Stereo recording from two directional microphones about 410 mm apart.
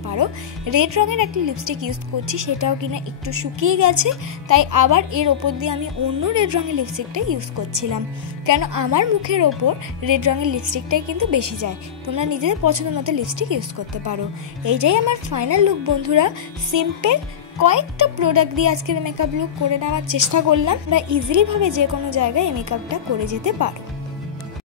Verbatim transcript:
পারো। রেড রঙের একটা লিপস্টিক ইউজ করছি, সেটাও কিনা একটু শুকিয়ে গেছে, তাই আবার এর ওপর দিয়ে আমি অন্য রেড রঙের লিপস্টিকটা ইউজ করছিলাম, কেন আমার মুখের ওপর রেড রঙের লিপস্টিকটাই কিন্তু বেশি যায়। তোমরা নিজেদের পছন্দ মতো লিপস্টিক ইউজ করতে পারো। এইটাই আমার ফাইনাল লুক বন্ধুরা। সিম্পল কয়েকটা প্রোডাক্ট দিয়ে আজকের মেকআপ লুক করে নেওয়ার চেষ্টা করলাম। তোমরা ইজিলিভাবে যে কোনো জায়গায় এই মেকআপটা করে যেতে পারো।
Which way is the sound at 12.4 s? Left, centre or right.
Right.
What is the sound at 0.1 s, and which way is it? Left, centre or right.
A woman's voice, right.